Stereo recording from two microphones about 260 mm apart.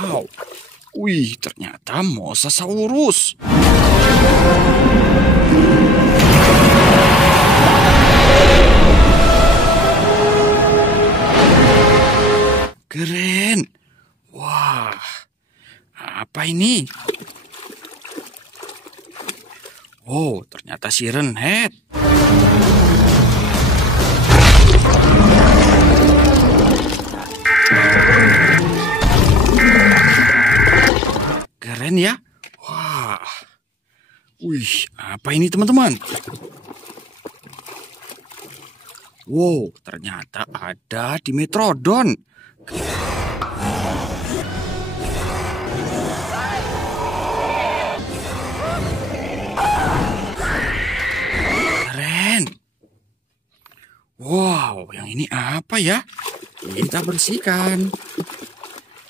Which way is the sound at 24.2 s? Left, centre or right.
Centre.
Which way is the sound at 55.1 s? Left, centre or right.
Centre.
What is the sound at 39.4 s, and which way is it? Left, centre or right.
Speech, centre.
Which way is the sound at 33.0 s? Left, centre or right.
Centre.